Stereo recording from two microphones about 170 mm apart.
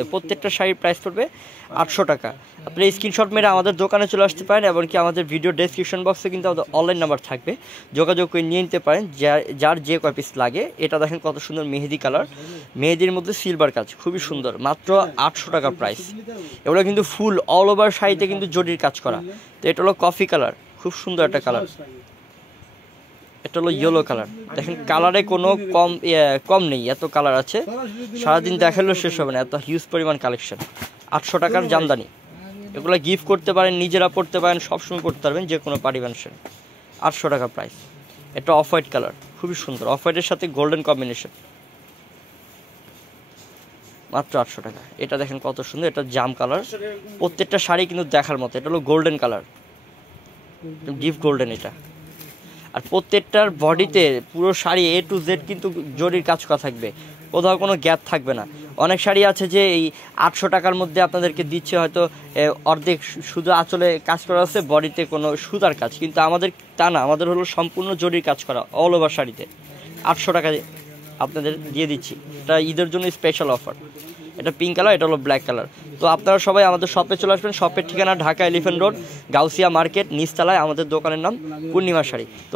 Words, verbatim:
প্রত্যেকটা শাড়ির প্রাইস পড়বে আটশো টাকা। আপনি স্ক্রিনশট মেরে আমাদের দোকানে চলে আসতে পারেন, এমনকি আমাদের ভিডিও ডেসক্রিপশন বক্সে কিন্তু আমাদের অনলাইন নাম্বার থাকবে, যোগাযোগ করে নিয়ে নিতে পারেন যার যে কয় পিস লাগে। এটা দেখেন কত সুন্দর মেহেদি কালার, মেহেদির মধ্যে সিলভার কাজ, খুবই সুন্দর, মাত্র আটশো টাকা প্রাইস। এগুলো কিন্তু ফুল অল ওভার শাড়িতে কিন্তু জরির কাজ করা। তো এটা হলো কফি কালার, খুব সুন্দর একটা কালার। এটা হলো ইয়েলো কালার, দেখেন কালারে কোনো কম কম নেই, এত কালার আছে, সারাদিন দেখালেও শেষ হবে না, এত হিউজ পরিমাণ কালেকশন। আটশো টাকার জামদানি, এগুলো গিফট করতে পারেন, নিজেরা পড়তে পারেন, সবসময় পড়তে পারবেন যে কোনো পার্টি ফাংশন। আটশো টাকা প্রাইস। এটা অফ হোয়াইট কালার, খুবই সুন্দর, অফ হোয়াইটের সাথে গোল্ডেন কম্বিনেশন, মাত্র আটশো টাকা। এটা দেখেন কত সুন্দর, এটা জাম কালার, প্রত্যেকটা শাড়ি কিন্তু দেখার মতো। এটা হলো গোল্ডেন কালার, ডিপ গোল্ডেন এটা। আর প্রত্যেকটার বডিতে পুরো শাড়ি এ টু জেড কিন্তু জরির কাজ করা থাকবে, কোথাও কোনো গ্যাপ থাকবে না। অনেক শাড়ি আছে যে এই আটশো টাকার মধ্যে আপনাদেরকে দিচ্ছে হয়তো অর্ধেক শুধু আঁচলে কাজ করা আছে, বডিতে কোনো সুতার কাজ, কিন্তু আমাদের তা না, আমাদের হলো সম্পূর্ণ জরির কাজ করা অল ওভার শাড়িতে। আটশো টাকা আপনাদের দিয়ে দিচ্ছি, এটা ঈদের জন্য স্পেশাল অফার। এটা পিঙ্ক কালার, এটা হলো ব্ল্যাক কালার। তো আপনারা সবাই আমাদের শপে চলে আসবেন। শপের ঠিকানা Dhaka elephant road, Gausia market, নিচতলায় আমাদের দোকানের নাম পূর্ণিমা শাড়ি।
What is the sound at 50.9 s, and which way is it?
Speech, 5° left (ahead or behind).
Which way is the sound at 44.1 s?
5° left (ahead or behind).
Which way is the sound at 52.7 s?
5° left (ahead or behind).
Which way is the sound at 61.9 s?
10° left (ahead or behind).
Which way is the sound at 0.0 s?
10° left (ahead or behind).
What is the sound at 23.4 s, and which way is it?
A man's voice, 5° left (ahead or behind).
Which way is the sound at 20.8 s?
5° left (ahead or behind).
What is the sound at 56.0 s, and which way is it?
Speech, 5° left (ahead or behind).